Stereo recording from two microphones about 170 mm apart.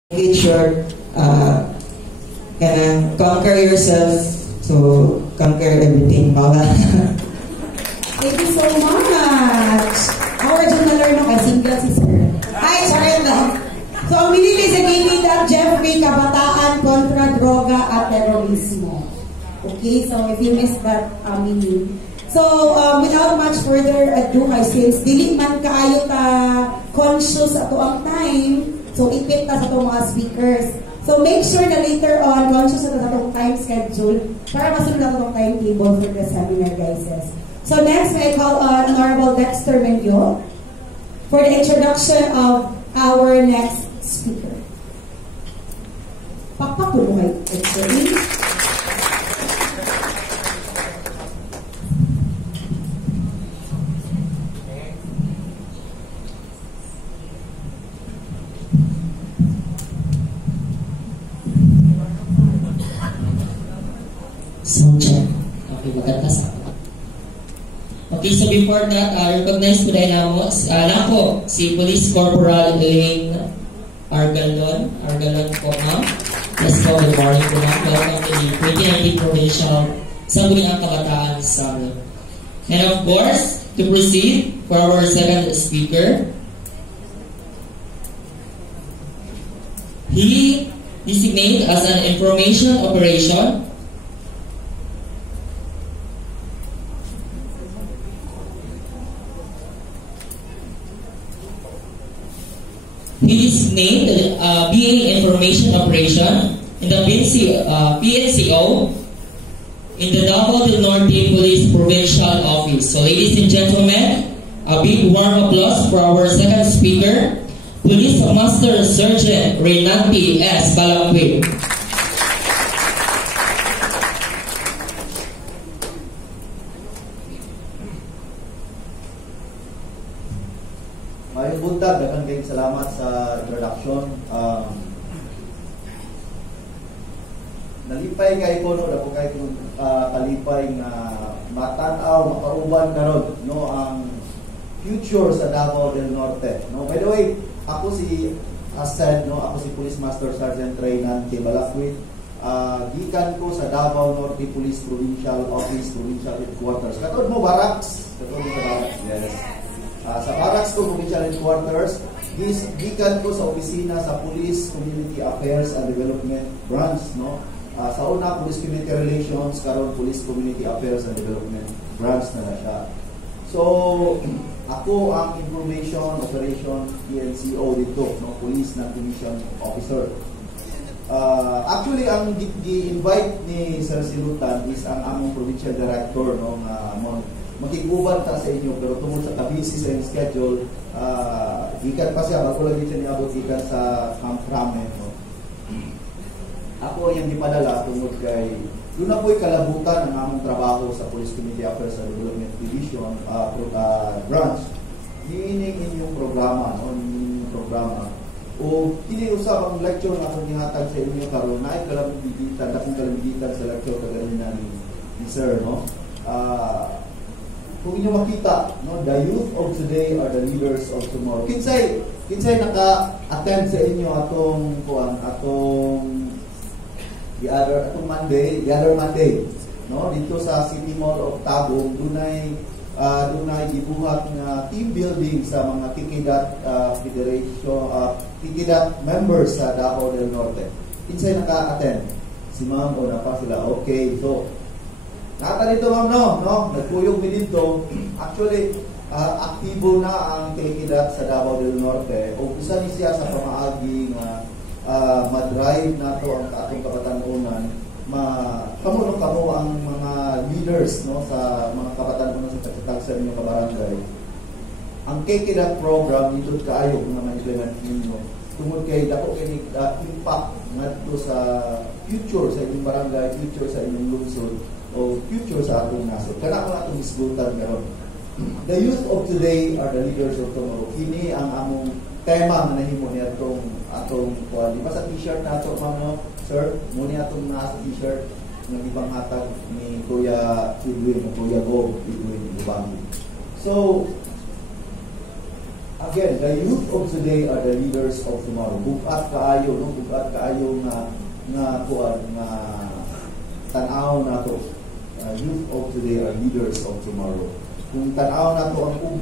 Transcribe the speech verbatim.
Engage your, uh, kinda conquer yourself, so conquer everything. Bawal. Thank you so much. Original no kay single si Sir. Hi, charet lang. So, ang minili sa gaming that Jeffrey, kabataan kontra droga at terorismo. Okay, so if you missed that uh, mini. So, um, without much further ado, kay since dili man kaayo ta conscious ato ang time, so ipit ta sa itong mga speakers. So, make sure na later on, conscious na sa itong time schedule para masunod na itong timetable for the seminar, guys. So, next, I call on Honorable Dexter Mendio for the introduction of our next speaker. Pakpak po kayo, actually. Sound check. Okay, maganda sa ako. Okay, so before that, uh, recognize ko dahil mo, uh, lang po, si Police Corporal Elaine Argalon. Argalon po, no? Yes po, good morning po na. Welcome to the twenty nineteen Provincial Sangguniang Kabataan Summit. And of course, to proceed for our second speaker, he designated as an information operation He is named uh, B A Information Operation in the P N C O in the Davao del Norte Police Provincial Office. So, ladies and gentlemen, a big warm applause for our second speaker, Police Master Sergeant Reynanti S. Balangwin. May buntag, daghang kayong salamat sa introduction. Um, nalipay kay ko, no, dapo kay ko uh, kalipay na matanaw, makaruban karon, no, ang future sa Davao del Norte. No, by the way, ako si as said, no, ako si Police Master Sergeant Reynanti Balangwin. Uh, gikan ko sa Davao Norte Police Provincial Office, Provincial Headquarters. Katod mo barracks, katod mo sa barracks. Yes. Uh, sa barracks ko, provincial headquarters, gikan ko sa opisina sa Police Community Affairs and Development Branch, no? Uh, sa una, Police Community Relations, karon Police Community Affairs and Development Branch na na siya. So, ako ang Information Operation P N C O dito, no? Police Non-Commissioned Officer. Uh, actually, ang gi-invite ni Sir Silutan is ang among Provincial Director, no? Uh, makikuban ta sa inyo, pero tungkol sa kabisi sa yung schedule, uh, ikan pa siya, bago lang siya niabot ikan sa Camp Ramen, no? Ako yung ipadala tungkol kay doon na po'y kalabutan ng among trabaho sa Police Community Affairs and Development Division uh, uh, branch. Hiining inyong programa, no? Inyong programa. O kiniusap ang lecture na akong ihatag sa inyo karon na ay kalambigitan, dakong kalambigitan sa lecture kaganina ni, ni Sir, no? Uh, kung inyo makita, no, the youth of today are the leaders of tomorrow. Kinsay, kinsay naka-attend sa inyo atong kuan, atong the other atong Monday, the other Monday, no, dito sa City Mall of Tagum, dunay uh, dunay gibuhat nga team building sa mga Tikidat uh, Federation, uh, Tikidat members sa Davao del Norte. Kinsay naka-attend? Si Ma'am o na pa sila. Okay, so nata dito, Ma'am, no, no, nagpuyog mi dito. Actually, uh, aktibo na ang Tikidat sa Davao del Norte. O isa ni siya sa pamaagi nga Uh, ma-drive na to ang atong kabatanunan, ma kamo kamo ang mga leaders, no, sa mga kabatanunan sa tagsa ninyo kabarangay. Ang Tikidat program dito kaayo nga ma-implement ninyo tungod kay dako kay uh, impact ngadto sa future sa inyong barangay, future sa inyong lungsod, o future sa atong nasod. Kana ko atong isgutan karon. The youth of today are the leaders of tomorrow. Kini ang among tema na nahimo niya itong atong kuan. Di ba sa t-shirt na ito, Ma'am, no? Sir, muna itong nasa t-shirt ng ibang hatag ni Kuya Edwin, o Kuya Go, Edwin, ibang. So, again, the youth of today are the leaders of tomorrow. Bukat kaayo, no? Bukat kaayo nga, nga kuan, nga tanaw na ito. Uh, youth of today are leaders of tomorrow. Kung tanaw na ito ang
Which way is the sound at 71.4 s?
60° left (ahead or behind).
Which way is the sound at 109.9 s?
60° left (ahead or behind).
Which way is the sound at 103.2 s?
60° left (ahead or behind).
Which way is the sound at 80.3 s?
60° left (ahead or behind).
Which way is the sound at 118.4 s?
65° left (ahead or behind).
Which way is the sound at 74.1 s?
60° left (ahead or behind).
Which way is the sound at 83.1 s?
60° left (ahead or behind).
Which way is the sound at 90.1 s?
60° left (ahead or behind).